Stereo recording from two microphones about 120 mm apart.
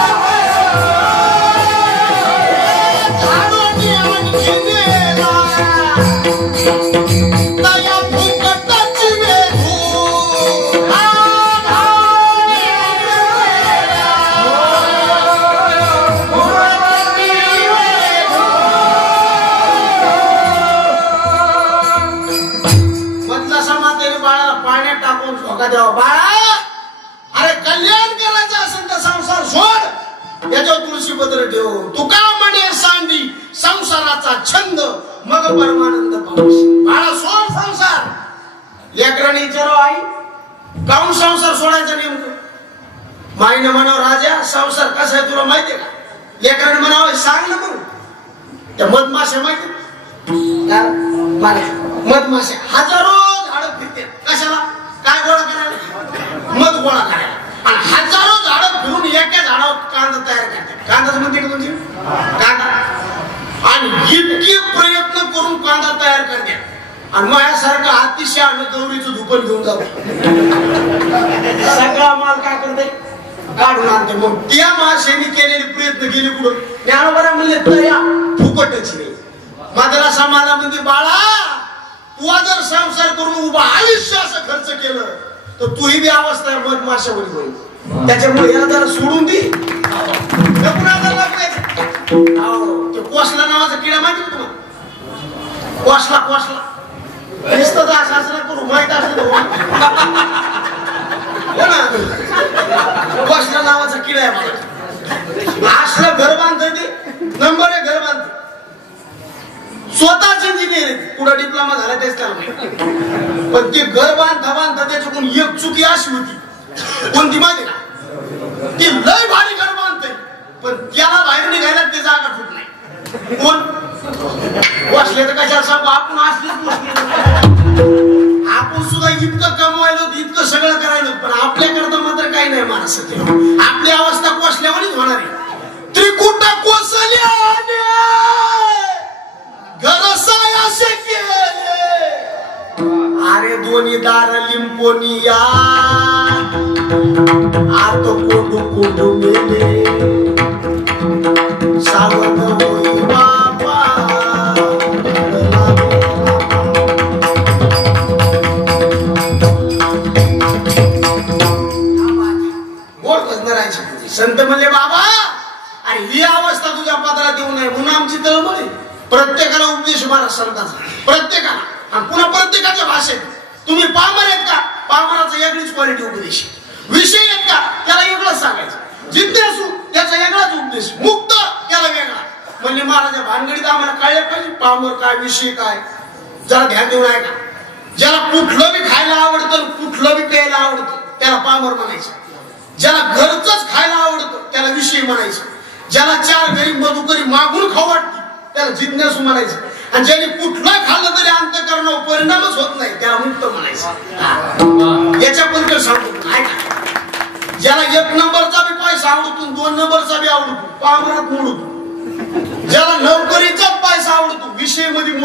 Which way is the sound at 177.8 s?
35° right (ahead or behind).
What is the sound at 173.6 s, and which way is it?
A man's voice, 35° right (ahead or behind).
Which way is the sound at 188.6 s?
40° right (ahead or behind).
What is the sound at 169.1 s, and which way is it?
A man's voice, 35° right (ahead or behind).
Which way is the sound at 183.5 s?
35° right (ahead or behind).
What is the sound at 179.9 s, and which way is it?
A man's voice, 35° right (ahead or behind).